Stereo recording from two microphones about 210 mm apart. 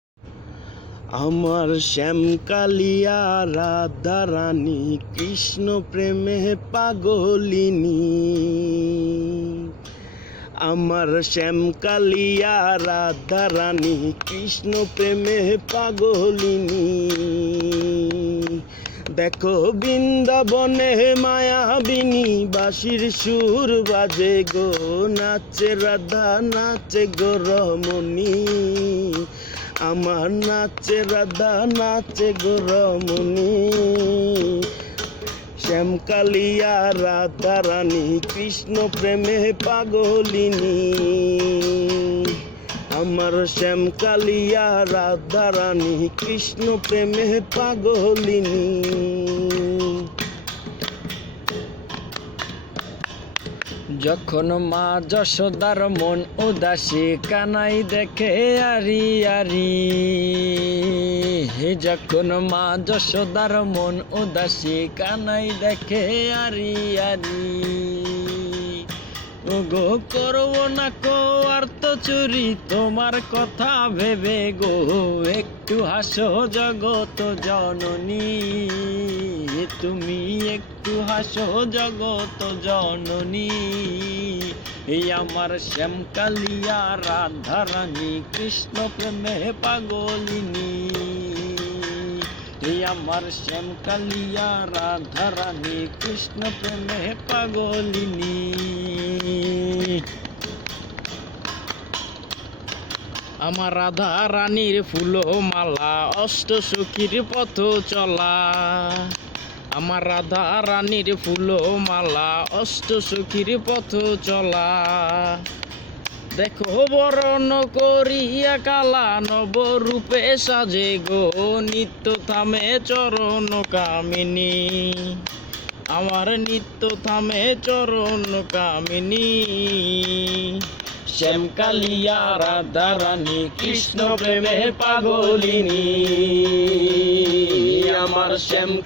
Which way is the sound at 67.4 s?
85° left.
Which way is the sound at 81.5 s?
40° left (ahead or behind).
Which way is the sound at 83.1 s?
50° left (ahead or behind).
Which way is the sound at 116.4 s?
50° left (ahead or behind).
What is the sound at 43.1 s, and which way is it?
Music, 40° left (ahead or behind).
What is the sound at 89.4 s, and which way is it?
Music, 45° left (ahead or behind).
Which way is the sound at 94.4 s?
40° left (ahead or behind).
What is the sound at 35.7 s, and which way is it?
Music, 45° left (ahead or behind).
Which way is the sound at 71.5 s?
45° left (ahead or behind).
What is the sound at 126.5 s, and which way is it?
Speech, 45° left (ahead or behind).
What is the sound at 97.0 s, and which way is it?
Speech, 45° left (ahead or behind).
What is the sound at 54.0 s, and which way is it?
A man's voice, 45° left (ahead or behind).